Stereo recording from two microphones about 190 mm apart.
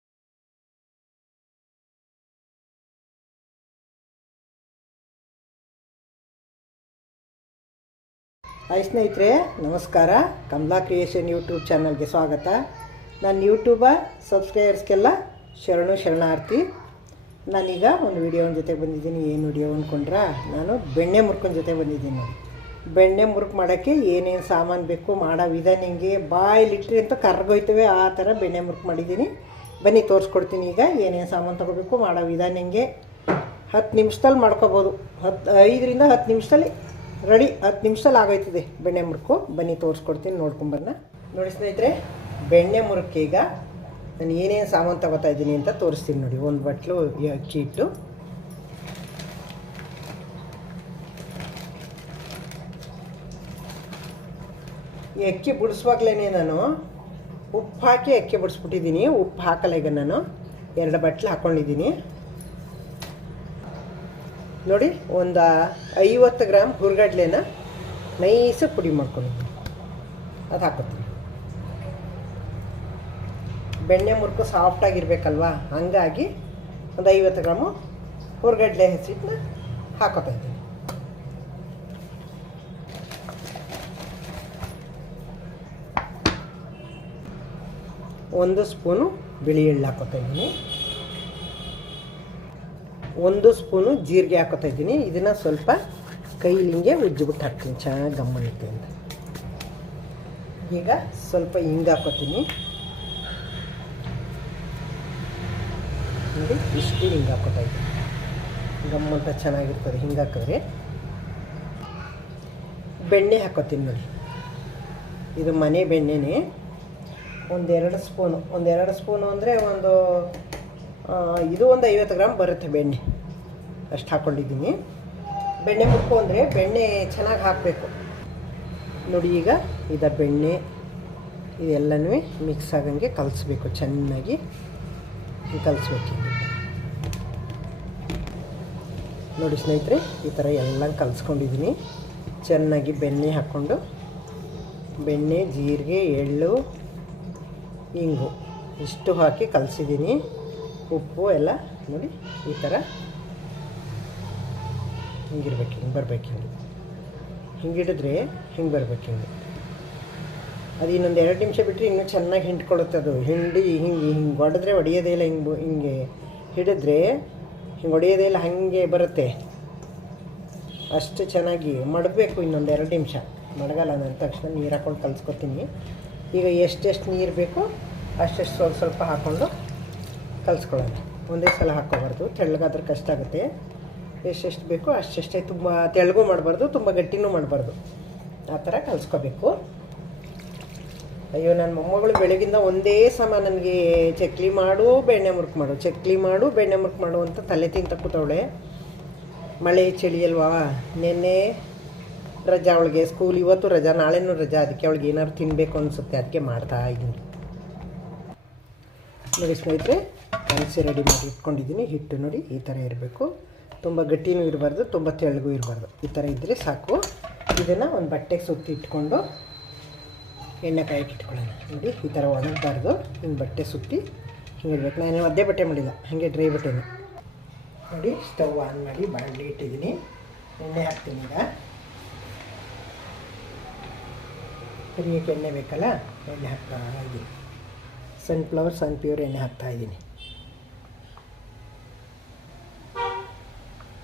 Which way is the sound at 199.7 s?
35° left (ahead or behind).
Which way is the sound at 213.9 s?
25° left (ahead or behind).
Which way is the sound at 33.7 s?
25° left (ahead or behind).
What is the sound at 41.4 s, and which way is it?
A woman's voice, 40° left (ahead or behind).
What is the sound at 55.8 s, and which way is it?
A woman's voice, 40° left (ahead or behind).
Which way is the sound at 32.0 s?
40° left (ahead or behind).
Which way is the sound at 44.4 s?
40° left (ahead or behind).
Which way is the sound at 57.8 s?
35° left (ahead or behind).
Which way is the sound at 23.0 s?
35° left (ahead or behind).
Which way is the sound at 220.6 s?
35° left (ahead or behind).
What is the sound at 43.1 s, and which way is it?
A woman's voice, 40° left (ahead or behind).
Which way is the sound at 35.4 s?
40° left (ahead or behind).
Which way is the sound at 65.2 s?
35° left (ahead or behind).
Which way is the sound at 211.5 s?
25° left (ahead or behind).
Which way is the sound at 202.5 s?
30° left (ahead or behind).